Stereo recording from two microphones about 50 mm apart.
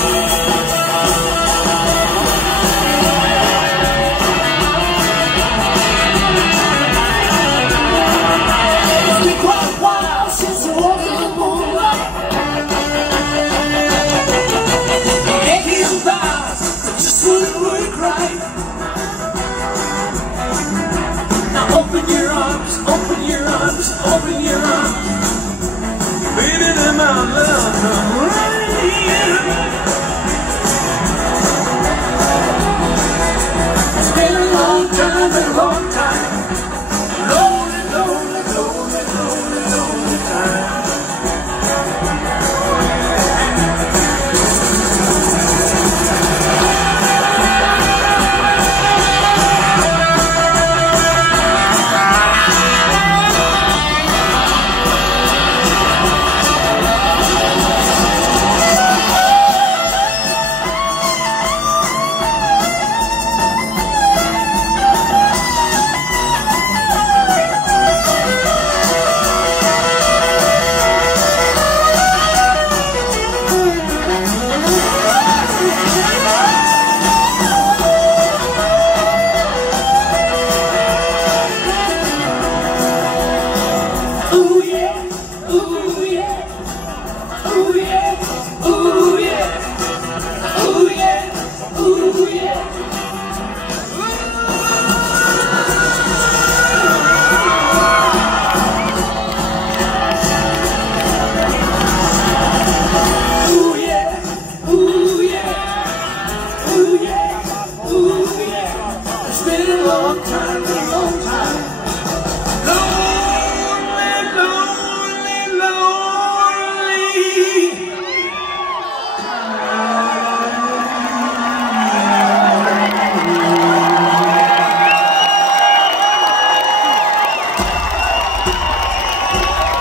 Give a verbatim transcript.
Open your arms, baby, them out love come rain. It's been a long time, a long time, lonely, lonely, lonely, lonely, lonely time.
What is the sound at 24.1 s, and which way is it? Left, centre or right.
Music, left.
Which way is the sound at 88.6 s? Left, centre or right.
Left.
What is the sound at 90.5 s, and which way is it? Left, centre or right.
Music, left.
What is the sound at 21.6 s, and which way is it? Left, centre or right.
Music, left.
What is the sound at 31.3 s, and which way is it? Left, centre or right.
Music, left.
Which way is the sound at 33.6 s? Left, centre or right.
Left.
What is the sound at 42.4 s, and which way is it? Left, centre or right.
Music, left.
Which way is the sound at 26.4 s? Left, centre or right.
Left.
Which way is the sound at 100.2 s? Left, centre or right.
Left.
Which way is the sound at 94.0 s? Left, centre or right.
Left.